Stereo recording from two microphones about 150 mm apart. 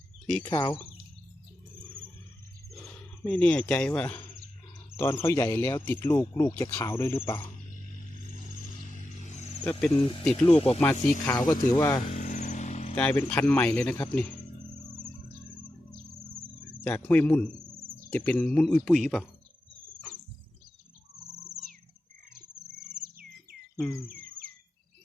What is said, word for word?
สีขาวไม่แน่ใจว่าตอนเขาใหญ่แล้วติดลูกลูกจะขาวด้วยหรือเปล่าถ้าเป็นติดลูกออกมาสีขาวก็ถือว่ากลายเป็นพันธุ์ใหม่เลยนะครับนี่จากห้วยมุ่นจะเป็นมุ่นอุยปุยหรือเปล่าอืม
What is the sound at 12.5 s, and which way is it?
Cricket, 50° left (ahead or behind).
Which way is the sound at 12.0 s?
55° left (ahead or behind).